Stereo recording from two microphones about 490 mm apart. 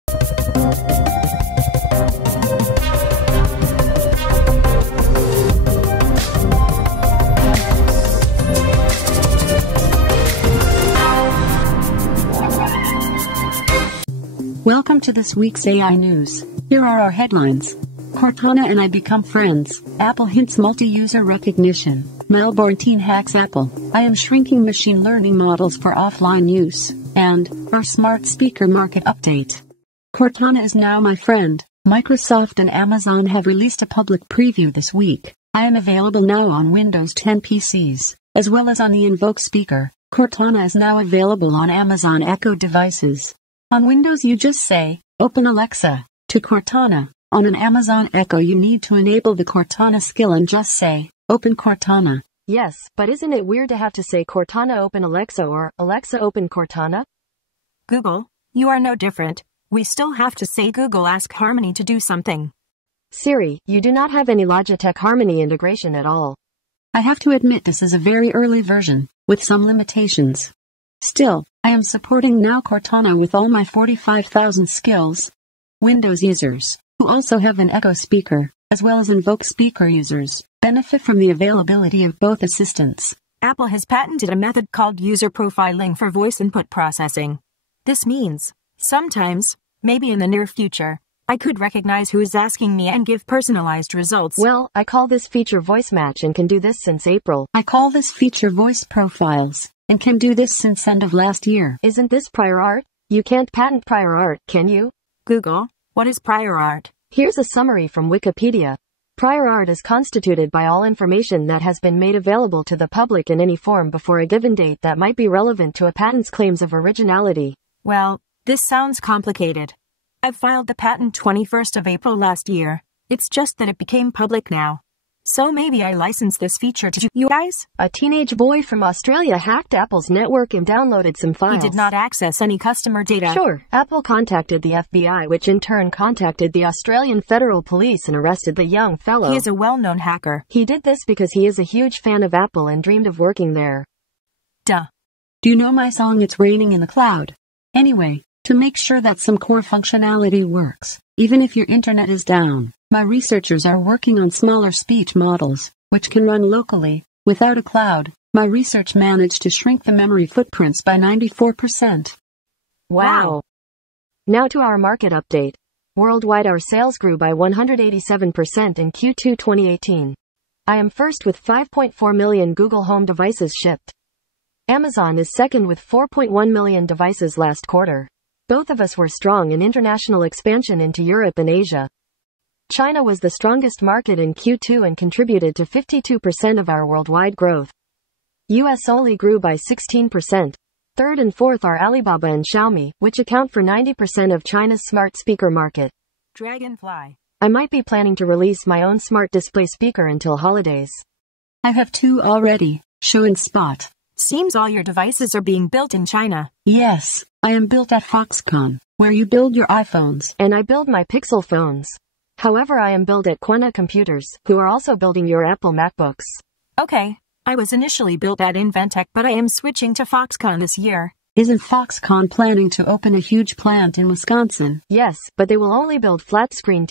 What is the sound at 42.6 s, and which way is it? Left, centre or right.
Speech, right.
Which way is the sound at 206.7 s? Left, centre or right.
Right.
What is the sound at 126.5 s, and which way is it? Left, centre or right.
Speech, right.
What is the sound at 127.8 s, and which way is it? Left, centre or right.
Speech, left.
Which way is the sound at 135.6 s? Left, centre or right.
Left.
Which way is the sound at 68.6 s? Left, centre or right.
Right.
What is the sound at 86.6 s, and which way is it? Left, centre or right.
Speech, right.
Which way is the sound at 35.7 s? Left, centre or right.
Left.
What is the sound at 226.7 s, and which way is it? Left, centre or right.
Speech, right.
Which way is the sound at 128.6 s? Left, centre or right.
Right.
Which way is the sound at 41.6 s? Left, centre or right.
Left.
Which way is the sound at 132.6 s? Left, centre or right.
Right.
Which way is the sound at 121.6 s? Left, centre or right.
Left.